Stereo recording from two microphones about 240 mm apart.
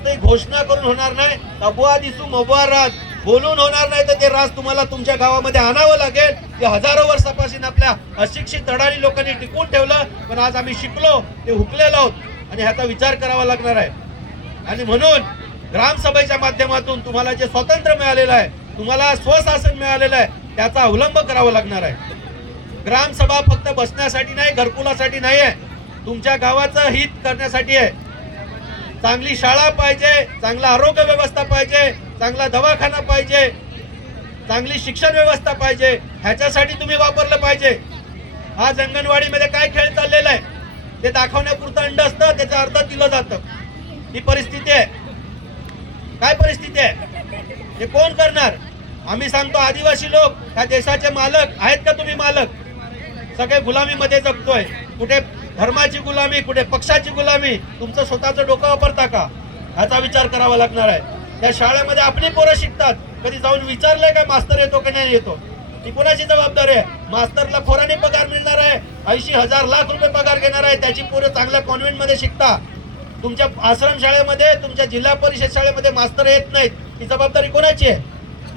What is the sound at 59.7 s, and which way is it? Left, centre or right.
A man's voice, right.